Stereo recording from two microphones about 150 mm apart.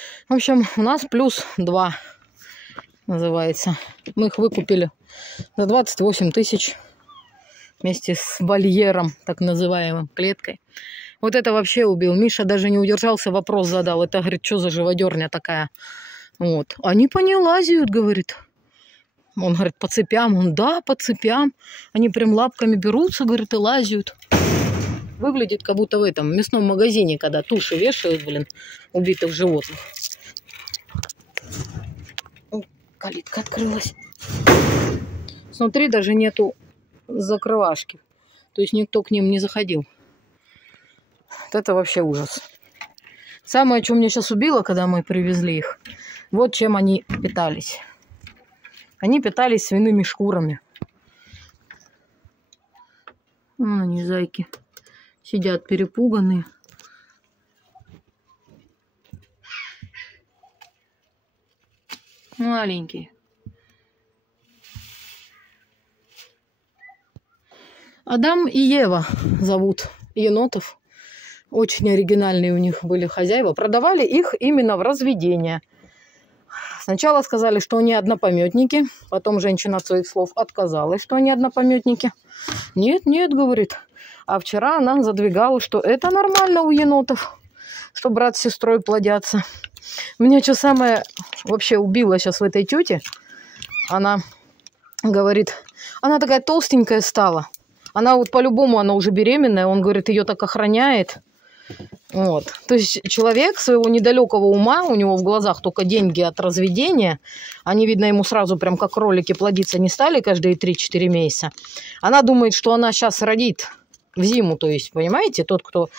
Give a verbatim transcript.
В общем, у нас плюс два называется. Мы их выкупили за двадцать восемь тысяч вместе с вольером, так называемым, клеткой. Вот это вообще убил. Миша даже не удержался, вопрос задал. Это, говорит, что за живодерня такая? Вот. Они по ней лазят, говорит. Он говорит, по цепям. Он, да, по цепям. Они прям лапками берутся, говорит, и лазят. Выглядит, как будто в этом мясном магазине, когда туши вешают, блин, убитых животных. О, калитка открылась. Внутри даже нету закрывашки. То есть никто к ним не заходил. Вот это вообще ужас. Самое, что меня сейчас убило, когда мы привезли их, вот чем они питались. Они питались свиными шкурами. Вон они, зайки. Сидят перепуганные. Маленькие. Адам и Ева зовут енотов. Очень оригинальные у них были хозяева. Продавали их именно в разведение. Сначала сказали, что они однопометники. Потом женщина от своих слов отказалась, что они однопометники. Нет, нет, говорит. А вчера она задвигала, что это нормально у енотов, что брат с сестрой плодятся. Меня что самое вообще убило сейчас в этой тете. Она говорит, она такая толстенькая стала. Она вот по-любому, она уже беременная. Он говорит, ее так охраняет. Вот. То есть человек своего недалекого ума, у него в глазах только деньги от разведения. Они, видно, ему сразу прям как кролики плодиться не стали каждые три-четыре месяца. Она думает, что она сейчас родит в зиму, то есть, понимаете, тот, кто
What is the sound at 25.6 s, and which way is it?
Speech, 70° left (ahead or behind).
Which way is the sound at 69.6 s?
35° left (ahead or behind).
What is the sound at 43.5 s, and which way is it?
Speech, 25° left (ahead or behind).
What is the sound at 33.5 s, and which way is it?
Speech, 45° left (ahead or behind).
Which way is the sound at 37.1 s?
20° left (ahead or behind).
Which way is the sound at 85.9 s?
20° left (ahead or behind).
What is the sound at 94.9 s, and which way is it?
Speech, 10° left (ahead or behind).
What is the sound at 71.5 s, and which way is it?
Speech, 25° left (ahead or behind).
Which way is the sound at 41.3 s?
25° left (ahead or behind).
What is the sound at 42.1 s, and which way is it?
Speech, 35° left (ahead or behind).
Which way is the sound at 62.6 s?
10° left (ahead or behind).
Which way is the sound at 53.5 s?
15° left (ahead or behind).